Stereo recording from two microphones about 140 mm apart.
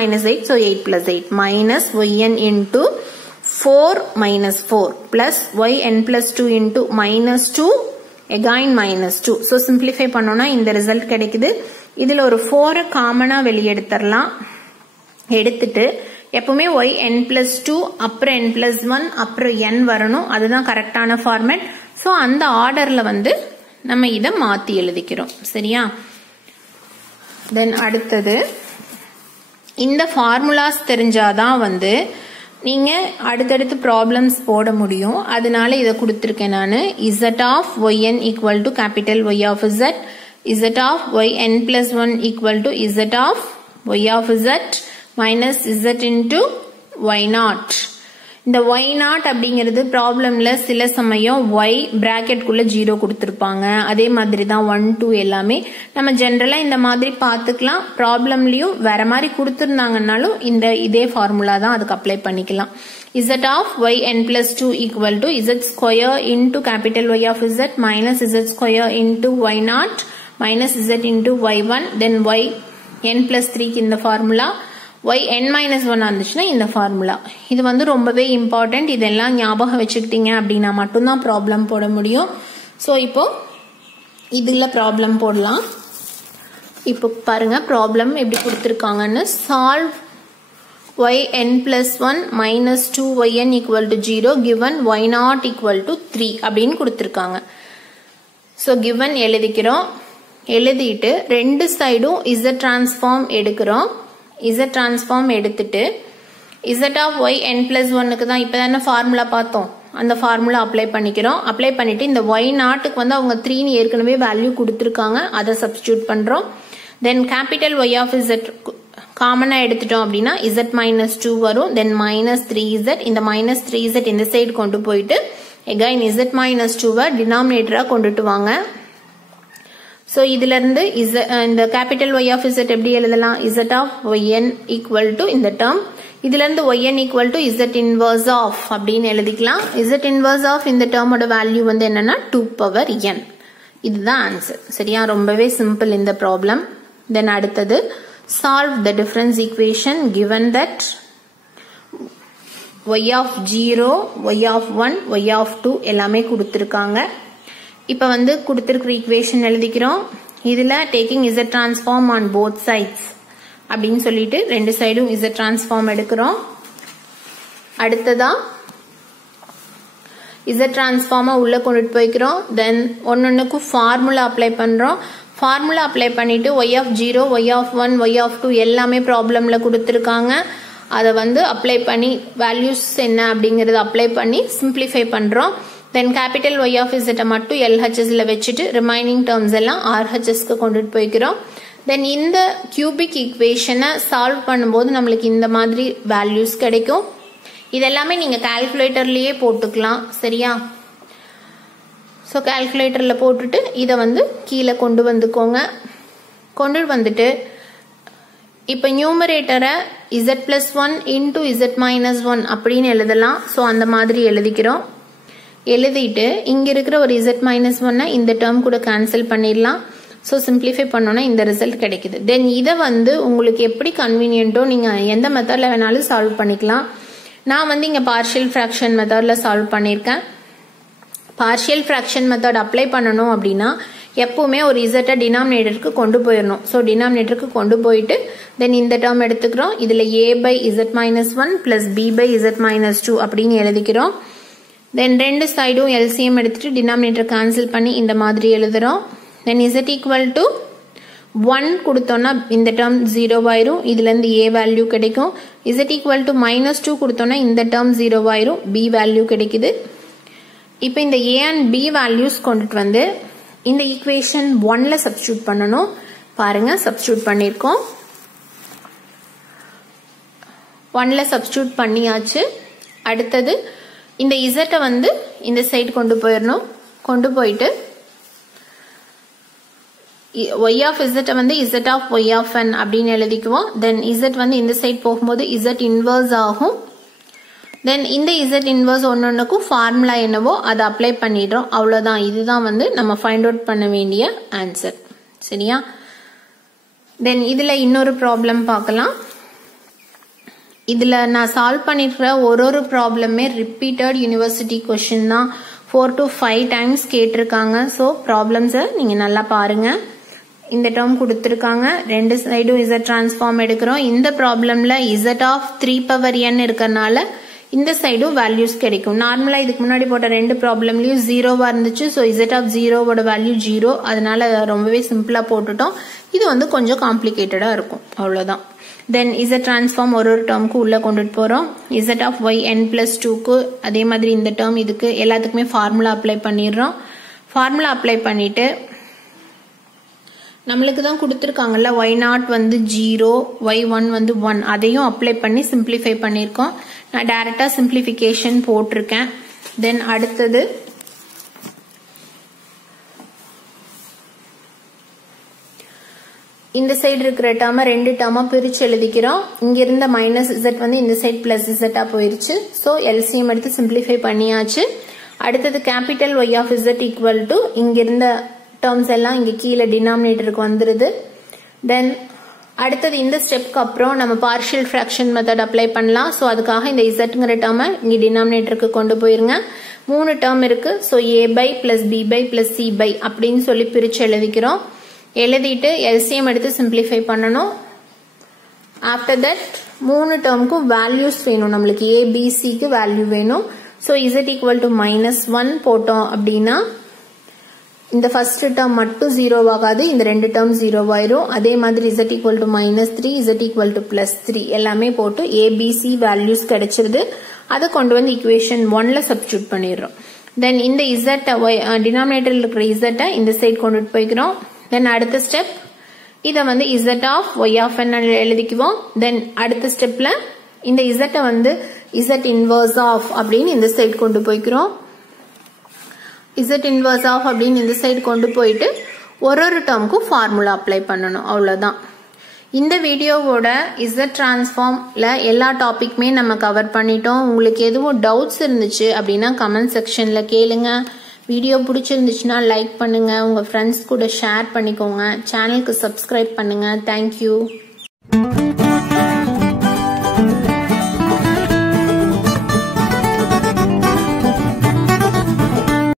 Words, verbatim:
minus eight, so eight plus eight minus yn into four minus four plus yn plus two into minus two again minus two. So simplify பண்ணோம்னா இந்த result கிடைக்குது. இதுல ஒரு four காமனா வெளிய எடுத்துறலாம். எடுத்துட்டு எப்பவுமே yn plus two அப்புறம் n plus one அப்புறம் n வரணும். அதுதான் கரெக்டான ஃபார்மேட். சோ அந்த ஆர்டர்ல வந்து நம்ம இத மாத்தி எழுதிக்கிறோம். சரியா? தென் அடுத்தது இந்த ஃபார்முலாஸ் தெரிஞ்சாதான் வந்து நீங்க அடுத்தடுத்து ப்ராப்ளம்ஸ் போட முடியும். அதனால இத கொடுத்திருக்கேன் நான். z of yn equal to capital Y of z, z of yn plus one equal to z of y of z minus z into y naught. இந்த y naught அப்படிங்கிறது ப்ராப்ளம்ல சில சமயம் y பிராக்கெட் குள்ள ஜீரோ கொடுத்திருப்பாங்க. அதே மாதிரி தான் one two எல்லாமே நம்ம ஜெனரலா இந்த மாதிரி பாத்துக்கலாம். ப்ராப்ளம்லயும் வேற மாதிரி கொடுத்திருந்தாங்கனாலும் இந்த இதே ஃபார்முலா தான் அதுக்கு அப்ளை பண்ணிக்கலாம். z of yn plus two equal to z square into capital Y of z minus z square into y naught minus z into y one, then y n plus three இந்த formula, yn minus one ஆந்துச்சுன்னா இந்த formula. இது வந்து ரொம்பவே important. இதெல்லாம் ஞாபகம் வச்சுக்கிட்டீங்க அப்படின்னா மட்டும்தான் ப்ராப்ளம் போட முடியும். ஸோ இப்போ இதுல ப்ராப்ளம் போடலாம். இப்போ பாருங்க ப்ராப்ளம் எப்படி கொடுத்துருக்காங்கன்னு. Solve yn plus one minus two yn equal to zero given y naught equal to three அப்படின்னு கொடுத்துருக்காங்க. ஸோ given எழுதிக்கிறோம். எழுதிட்டு ரெண்டு சைடும் z டிரான்ஸ்ஃபார்ம் எடுக்கிறோம். z டிரான்ஸ்ஃபார்ம் எடுத்துட்டு z of yn plus one க்கு தான் இப்பதான ஃபார்முலா பார்த்தோம். அந்த ஃபார்முலா அப்ளை பண்ணிக்கிறோம். அப்ளை பண்ணிட்டு இந்த y naught க்கு வந்து அவங்க three னு ஏற்கனவே வேல்யூ கொடுத்திருக்காங்க. அதை சப்ஸ்டிட்யூட் பண்றோம். தென் கேபிட்டல் Y of z காமனா எடுத்துட்டோம் அப்படின்னா z minus two வரும். தென் minus three z, இந்த minus three z இந்த சைடு கொண்டு போயிட்டு again z minus two வ டினாமினேட்டரா கொண்டுட்டு வாங்க. So இதுல இருந்து இந்த capital Y of z எப்படி எழுதலாம்? z of yn equal to இந்த term. இதுல இருந்து yn equal to z inverse of அப்படின்னு எழுதிக்கலாம். z inverse of இந்த term ஓட வேல்யூ வந்து என்னன்னா two power n. இதுதான் ஆன்சர். சரியா? ரொம்பவே சிம்பிள் இந்த ப்ராப்ளம். தென் அடுத்தது solve the difference equation given that y of zero, y of one, y of two எல்லாமே கொடுத்திருக்காங்க. இப்ப வந்து கொடுத்திருக்கிற ஈக்குவேஷன் எழுதிக்கிறோம். இதுல taking z transform on both sides அப்படின்னு சொல்லிட்டு ரெண்டு சைடும் z transform எடுக்கிறோம். அடுத்ததா z transform உள்ள கொண்டுட்டு போய்க்கிறோம். தென் ஒன்னொன்னுக்கு ஃபார்முலா அப்ளை பண்றோம். ஃபார்முலா அப்ளை பண்ணிட்டு y of zero, y of one, y of two எல்லாமே ப்ராப்ளம்ல கொடுத்திருக்காங்க. அதை வந்து அப்ளை பண்ணி வேல்யூஸ் என்ன அப்படிங்கறத அப்ளை பண்ணி சிம்பிளிஃபை பண்றோம். Then capital Y of z மட்டும் L H S ல வெச்சிட்டு remaining terms எல்லாம் R H S க்கு கொண்டுட்டு போய்க்கிறோம். Then இந்த cubic equation solve பண்ணும்போது நமக்கு இந்த மாதிரி values கிடைக்கும். இதெல்லாமே நீங்க calculatorலயே போட்டுக்கலாம். சரியா? So calculatorல போட்டுட்டு இத வந்து கீழ கொண்டு வந்துக்கோங்க. கொண்டு வந்துட்டு இப்ப numerator z plus one into z minus one அப்படின்னு எழுதலாம். So அந்த மாதிரி எழுதிக்கிறோம். எழுதிட்டு இங்க இருக்கிற ஒரு z minus one இந்த டேர்ம் கூட கேன்சல் பண்ணிடலாம். சோ சிம்பிளிஃபை பண்ணோம்னா இந்த ரிசல்ட் கிடைக்குது. தென் இத வந்து உங்களுக்கு எப்படி கன்வீனியன்ட்டோ நீங்க எந்த மெத்தட்ல வேணாலும் சால்வ் பண்ணிக்கலாம். நான் வந்து இங்க பார்ஷியல் ஃபிராக்ஷன் மெத்தட்ல சால்வ் பண்ணிருக்கேன். பார்ஷியல் ஃப்ராக்ஷன் மெத்தட் அப்ளை பண்ணணும் அப்படின்னா எப்பவுமே ஒரு இசட்டை டினாமினேட்டருக்கு கொண்டு போயிடணும். ஸோ டினாமினேட்டருக்கு கொண்டு போயிட்டு தென் இந்த டேர்ம் எடுத்துக்கிறோம். இதில் ஏ by Z minus one plus B by Z minus two அப்படின்னு எழுதிக்கிறோம். தென் ரெண்டு சைடும் எல்சிஎம் எடுத்துட்டு டினாமினேட்டர் கேன்சல் பண்ணி இந்த மாதிரி எழுதுறோம். தென் இசட் ஈக்குவல் டு ஒன் கொடுத்தோம்னா இந்த டேர்ம் ஜீரோவாயிரும், இதுலேருந்து ஏ வேல்யூ கிடைக்கும். Z equal to minus two கொடுத்தோம்னா இந்த டேர்ம் ஜீரோவாயிரும், பி வேல்யூ கிடைக்குது. இப்போ இந்த ஏ அண்ட் பி வேல்யூஸ் கொண்டுட்டு வந்து இந்த ஈக்குவேஷன் ஒன்ல சப்ஸ்டியூட் பண்ணணும். பாருங்க சப்ஸ்டியூட் பண்ணிருக்கோம். ஒன்ல சப்ஸ்டியூட் பண்ணியாச்சு. அடுத்தது இந்த இசட்டை வந்து இந்த சைடு கொண்டு போயிடணும். கொண்டு போயிட்டு y of z வந்து z of y of n அப்படின்னு எழுதிக்குவோம். தென் z வந்து இந்த சைடு போகும்போது z இன்வர்ஸ் ஆகும். தென் இந்த z இன்வர்ஸ் ஒன்னொன்னுக்கும் ஃபார்முலா என்னவோ அதை அப்ளை பண்ணிடுறோம். அவ்வளவுதான். இதுதான் வந்து நம்ம ஃபைண்ட் அவுட் பண்ண வேண்டிய ஆன்சர். சரியா? தென் இதுல இன்னொரு ப்ராப்ளம் பார்க்கலாம். இதுல நான் சால்வ் பண்ணிருக்கிற ஒரு ஒரு ப்ராப்ளமே ரிப்பீட்டட் யூனிவர்சிட்டி கொஸ்டின் தான். ஃபோர் டு ஃபைவ் டைம்ஸ் கேட்டிருக்காங்க. ஸோ ப்ராப்ளம்ஸை நீங்க நல்லா பாருங்க. இந்த டேர்ம் கொடுத்துருக்காங்க. ரெண்டு சைடும் z டிரான்ஸ்ஃபார்ம் எடுக்கிறோம். இந்த ப்ராப்ளம்ல z of three power n இருக்கறனால இந்த சைடும் வேல்யூஸ் கிடைக்கும். நார்மலா இதுக்கு முன்னாடி போட்ட ரெண்டு ப்ராப்ளம்லயும் ஜீரோவா இருந்துச்சு. So z of ஜீரோவோட value zero. அதனால ரொம்பவே சிம்பிளா போட்டுட்டோம். இது வந்து கொஞ்சம் காம்ப்ளிகேட்டடா இருக்கும். அவ்வளவுதான். தென் z டிரான்ஸ்ஃபார்ம் ஒரு ஒரு டேர்முக்கு உள்ள கொண்டுட்டு போறோம். z of y n plus டூக்கு அதே மாதிரி இந்த டேர்ம் இதுக்கு எல்லாத்துக்குமே ஃபார்முலா அப்ளை பண்ணிடுறோம். ஃபார்முலா அப்ளை பண்ணிட்டு நம்மளுக்கு தான் கொடுத்துருக்காங்கல்ல y நாட் வந்து ஜீரோ, y ஒன் வந்து ஒன், அதையும் அப்ளை பண்ணி சிம்பிளிஃபை பண்ணியிருக்கோம். நான் டைரக்டா சிம்பிளிஃபிகேஷன் போட்டிருக்கேன். தென் அடுத்தது இந்த சைடு இருக்கிற டேர்மை ரெண்டு டேர்மா பிரிச்சு எழுதிக்கிறோம். இங்க இருந்த மைனஸ் z வந்து இந்த சைடு பிளஸ் z போயிருச்சு. சோ எல்சிஎம் எடுத்து சிம்பிளிஃபை பண்ணியாச்சு. அடுத்தது capital y of z equal to இங்க இருந்த டேர்ம்ஸ் எல்லாம் இங்க கீழே டினாமினேட்டருக்கு வந்துருது. தென் அடுத்தது இந்த ஸ்டெப்க்கு அப்புறம் நம்ம பார்ஷியல் ஃபிராக்ஷன் மெத்தட் அப்ளை பண்ணலாம். ஸோ அதுக்காக இந்த இசட்ங்கிற டேர்மை இங்க டினாமினேட்டருக்கு கொண்டு போயிருங்க. மூணு டேர்ம் இருக்கு. So A by plus B by plus C by அப்படின்னு சொல்லி பிரிச்சு எழுதிக்கிறோம். எழுதிட்டு எல்சிஎம் எடுத்து சிம்பிளிஃபை பண்ணணும். ஆஃப்டர் தட் மூணு டேர்முக்கும் வேல்யூஸ் வேணும். நம்மளுக்கு ஏ பி சிக்கு வேல்யூ வேணும். So Z equal to minus one போட்டோம் அப்படின்னா இந்த ஃபர்ஸ்ட் டேர்ம் மட்டும் ஜீரோவாகாது, இந்த ரெண்டு டேர்ம் ஜீரோவாயிரும். அதே மாதிரி z equal to minus three, z equal to plus three எல்லாமே போட்டு ஏபிசி வேல்யூஸ் கிடைச்சிருது. அதை கொண்டு வந்து ஈக்குவேஷன் ஒன்ல சப்ஸ்டியூட் பண்ணிடுறோம். தென் இந்த z டினாமினேட்டர்ல இருக்கிற z இந்த சைடு கொண்டுட்டு போய்க்கிறோம். தென் அடுத்த ஸ்டெப் இதை வந்து z of y of n எழுதிக்குவோம். தென் அடுத்த ஸ்டெப்ல இந்த z வந்து z இன்வர்ஸ் ஆஃப் அப்படின்னு இந்த சைடு கொண்டு போய்க்கிறோம். z இன்வர்ஸ் ஆஃப் அப்படின்னு இந்த சைடு கொண்டு போயிட்டு ஒரு ஒரு டேர்முக்கும் ஃபார்முலா அப்ளை பண்ணணும். அவ்வளவுதான். இந்த வீடியோவோட z டிரான்ஸ்ஃபார்ம்ல எல்லா டாபிக்மே நம்ம கவர் பண்ணிட்டோம். உங்களுக்கு எதுவும் டவுட்ஸ் இருந்துச்சு அப்படின்னா கமெண்ட் செக்ஷன்ல கேளுங்க. வீடியோ பிடிச்சிருந்துச்சுன்னா லைக் பண்ணுங்க, உங்க ஃப்ரெண்ட்ஸ் கூட ஷேர் பண்ணிக்கோங்க, சேனலுக்கு சப்ஸ்கிரைப் பண்ணுங்க. தேங்க்யூ.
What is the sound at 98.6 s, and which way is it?
A woman's voice, centre (ahead or behind).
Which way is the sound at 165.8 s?
15° right (ahead or behind).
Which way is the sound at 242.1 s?
15° right (ahead or behind).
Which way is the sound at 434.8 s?
10° right (ahead or behind).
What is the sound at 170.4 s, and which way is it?
A woman's voice, 10° left (ahead or behind).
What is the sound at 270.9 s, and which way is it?
A woman's voice, 5° right (ahead or behind).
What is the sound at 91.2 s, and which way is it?
A woman's voice, 10° left (ahead or behind).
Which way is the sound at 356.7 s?
15° left (ahead or behind).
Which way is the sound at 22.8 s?
10° right (ahead or behind).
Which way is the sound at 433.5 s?
Centre (ahead or behind).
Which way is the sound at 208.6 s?
Centre (ahead or behind).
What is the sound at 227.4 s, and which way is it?
A woman's voice, centre (ahead or behind).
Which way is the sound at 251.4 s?
5° left (ahead or behind).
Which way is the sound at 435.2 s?
20° left (ahead or behind).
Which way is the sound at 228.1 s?
5° left (ahead or behind).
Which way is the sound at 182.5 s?
5° left (ahead or behind).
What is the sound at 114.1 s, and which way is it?
A woman's voice, 15° right (ahead or behind).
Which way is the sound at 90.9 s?
5° left (ahead or behind).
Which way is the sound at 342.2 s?
5° right (ahead or behind).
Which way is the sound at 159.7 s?
10° right (ahead or behind).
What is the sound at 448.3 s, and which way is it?
Music, centre (ahead or behind).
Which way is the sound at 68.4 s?
15° left (ahead or behind).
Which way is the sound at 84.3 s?
30° left (ahead or behind).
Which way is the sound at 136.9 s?
10° right (ahead or behind).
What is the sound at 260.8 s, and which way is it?
A woman's voice, centre (ahead or behind).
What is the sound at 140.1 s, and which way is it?
A woman's voice, centre (ahead or behind).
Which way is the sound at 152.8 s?
10° right (ahead or behind).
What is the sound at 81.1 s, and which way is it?
Speech, 25° left (ahead or behind).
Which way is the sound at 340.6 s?
40° right (ahead or behind).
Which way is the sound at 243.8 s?
Centre (ahead or behind).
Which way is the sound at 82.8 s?
35° left (ahead or behind).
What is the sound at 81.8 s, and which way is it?
A woman's voice, 45° left (ahead or behind).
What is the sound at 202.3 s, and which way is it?
A woman's voice, centre (ahead or behind).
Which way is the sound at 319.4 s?
15° right (ahead or behind).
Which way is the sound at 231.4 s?
Centre (ahead or behind).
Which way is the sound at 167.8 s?
5° right (ahead or behind).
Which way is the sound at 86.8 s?
5° left (ahead or behind).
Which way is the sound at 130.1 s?
10° right (ahead or behind).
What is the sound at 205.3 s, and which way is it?
A woman's voice, centre (ahead or behind).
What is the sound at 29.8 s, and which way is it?
A woman's voice, 5° left (ahead or behind).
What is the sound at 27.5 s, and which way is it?
Speech, 25° right (ahead or behind).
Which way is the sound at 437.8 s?
5° left (ahead or behind).